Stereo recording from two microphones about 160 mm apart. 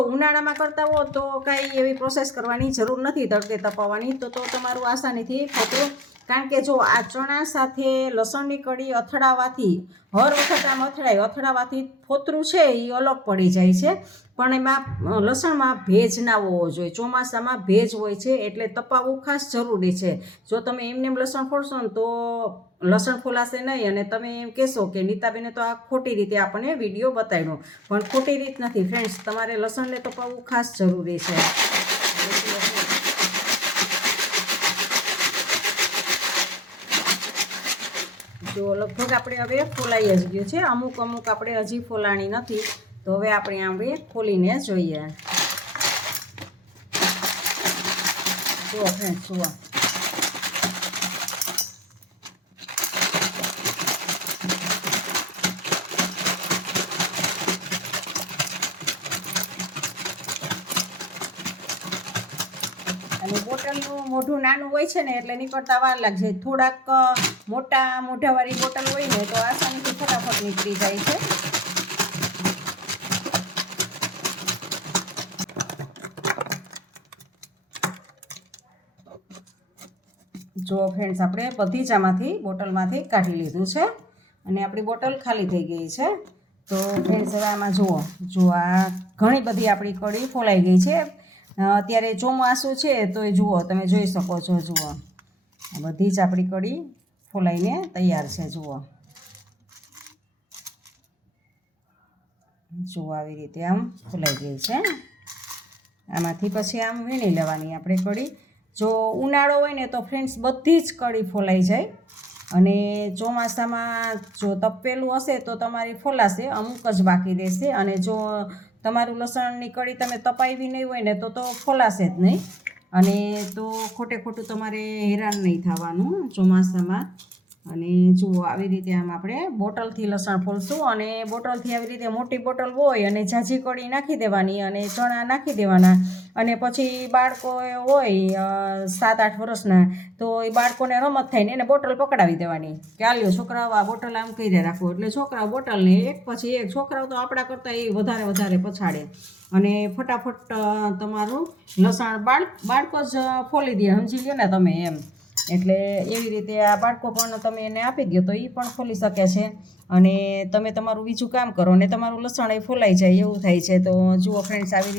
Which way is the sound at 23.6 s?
20° right (ahead or behind).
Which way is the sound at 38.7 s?
25° right (ahead or behind).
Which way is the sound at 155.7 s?
15° left (ahead or behind).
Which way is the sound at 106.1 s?
10° right (ahead or behind).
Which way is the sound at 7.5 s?
30° right (ahead or behind).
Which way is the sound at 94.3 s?
15° right (ahead or behind).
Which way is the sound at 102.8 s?
15° right (ahead or behind).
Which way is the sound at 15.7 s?
35° right (ahead or behind).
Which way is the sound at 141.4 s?
15° right (ahead or behind).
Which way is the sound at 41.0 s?
30° right (ahead or behind).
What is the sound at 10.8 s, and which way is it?
A woman's voice, 30° right (ahead or behind).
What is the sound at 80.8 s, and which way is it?
Speech, 15° right (ahead or behind).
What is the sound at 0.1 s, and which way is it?
A woman's voice, 20° right (ahead or behind).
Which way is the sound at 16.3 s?
20° right (ahead or behind).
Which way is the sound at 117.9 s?
15° right (ahead or behind).